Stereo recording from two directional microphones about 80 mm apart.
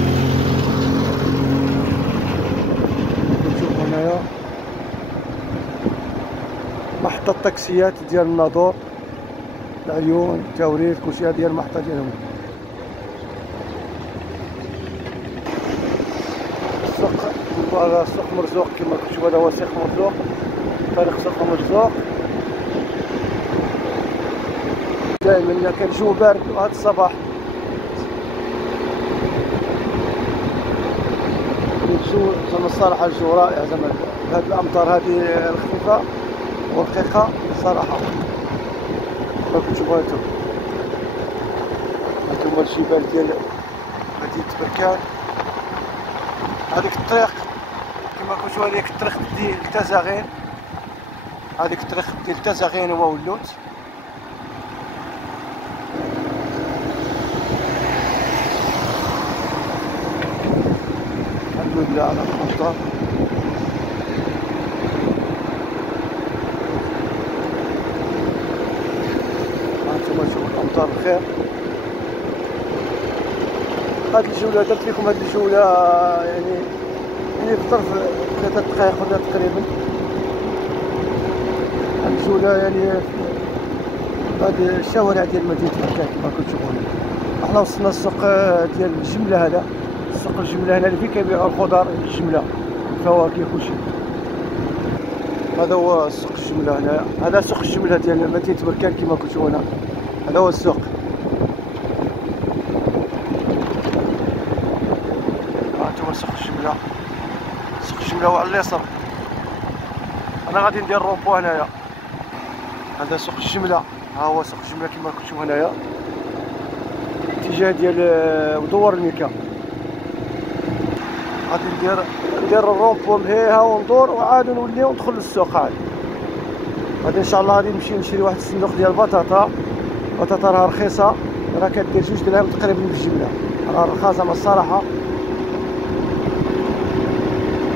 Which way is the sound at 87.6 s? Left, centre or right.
Left.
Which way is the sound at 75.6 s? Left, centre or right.
Left.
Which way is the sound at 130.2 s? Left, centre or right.
Left.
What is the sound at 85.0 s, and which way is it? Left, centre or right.
Speech, left.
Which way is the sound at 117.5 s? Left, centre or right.
Left.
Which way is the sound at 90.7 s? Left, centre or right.
Centre.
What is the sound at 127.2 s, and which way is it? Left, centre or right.
Speech, left.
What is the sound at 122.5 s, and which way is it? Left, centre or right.
Speech, left.